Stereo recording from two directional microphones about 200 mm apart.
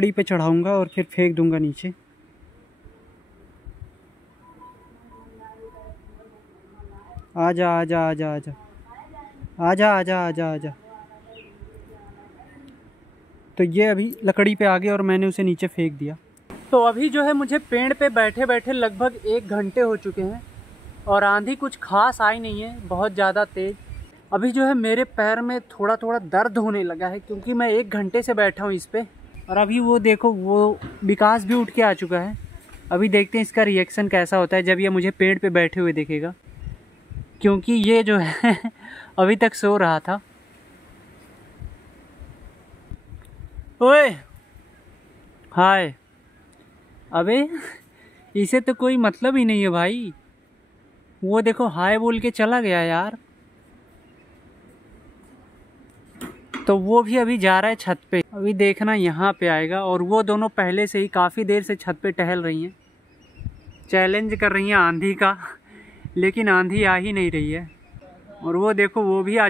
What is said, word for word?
लकड़ी पे चढ़ाऊंगा और फिर फेंक दूंगा नीचे। आजा आजा आजा आजा आजा आजा आजा आजा। तो ये अभी लकड़ी पे आ गया और मैंने उसे नीचे फेंक दिया। तो अभी जो है मुझे पेड़ पे बैठे बैठे लगभग एक घंटे हो चुके हैं और आंधी कुछ खास आई नहीं है, बहुत ज़्यादा तेज़। अभी जो है मेरे पैर में थोड़ा थोड़ा दर्द होने लगा है क्योंकि मैं एक घंटे से बैठा हूँ इस पर। और अभी वो देखो वो विकास भी उठ के आ चुका है। अभी देखते हैं इसका रिएक्शन कैसा होता है जब ये मुझे पेड़ पे बैठे हुए देखेगा, क्योंकि ये जो है अभी तक सो रहा था। ओए हाय, अबे इसे तो कोई मतलब ही नहीं है भाई। वो देखो हाय बोल के चला गया यार। तो वो भी अभी जा रहा है छत पे। अभी देखना यहाँ पे आएगा। और वो दोनों पहले से ही काफ़ी देर से छत पे टहल रही हैं, चैलेंज कर रही हैं आंधी का, लेकिन आंधी आ ही नहीं रही है। और वो देखो वो भी आ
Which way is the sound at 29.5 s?
40° left (ahead or behind).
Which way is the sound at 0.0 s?
10° left (ahead or behind).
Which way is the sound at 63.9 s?
5° left (ahead or behind).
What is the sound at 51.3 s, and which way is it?
Speech, 5° left (ahead or behind).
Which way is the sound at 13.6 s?
10° left (ahead or behind).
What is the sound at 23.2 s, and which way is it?
Speech, 5° left (ahead or behind).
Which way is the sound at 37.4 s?
Centre (ahead or behind).